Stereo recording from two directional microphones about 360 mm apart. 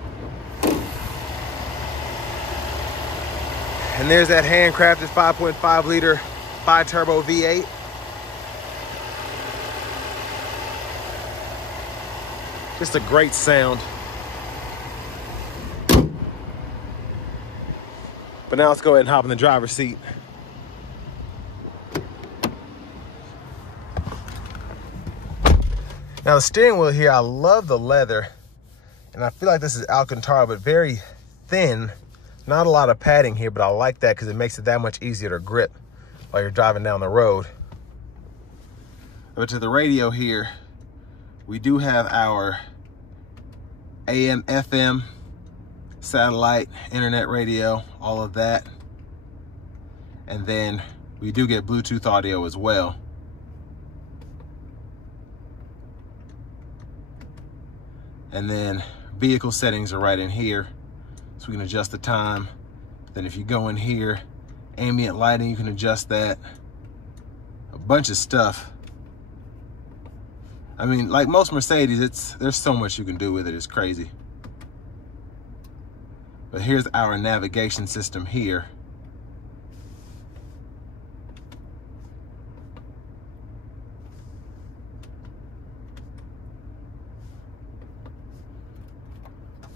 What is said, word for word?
And there's that handcrafted five point five liter bi-turbo V eight. Just a great sound. But now let's go ahead and hop in the driver's seat. Now the steering wheel here, I love the leather. And I feel like this is Alcantara, but very thin. Not a lot of padding here, but I like that because it makes it that much easier to grip while you're driving down the road. But to the radio here, we do have our A M, F M, satellite, internet radio, all of that. And then we do get Bluetooth audio as well. And then vehicle settings are right in here. So we can adjust the time. Then if you go in here, ambient lighting, you can adjust that. A bunch of stuff. I mean, like most Mercedes, it's there's so much you can do with it, it's crazy. But here's our navigation system here.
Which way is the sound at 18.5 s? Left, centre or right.
Centre.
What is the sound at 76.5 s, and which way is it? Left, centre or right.
Speech, centre.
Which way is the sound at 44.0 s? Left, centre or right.
Centre.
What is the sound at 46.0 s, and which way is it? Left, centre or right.
Speech, centre.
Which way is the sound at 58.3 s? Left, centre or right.
Centre.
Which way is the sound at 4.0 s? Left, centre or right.
Centre.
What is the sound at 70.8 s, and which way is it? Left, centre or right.
Speech, centre.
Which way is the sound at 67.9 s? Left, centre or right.
Centre.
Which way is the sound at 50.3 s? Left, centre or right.
Centre.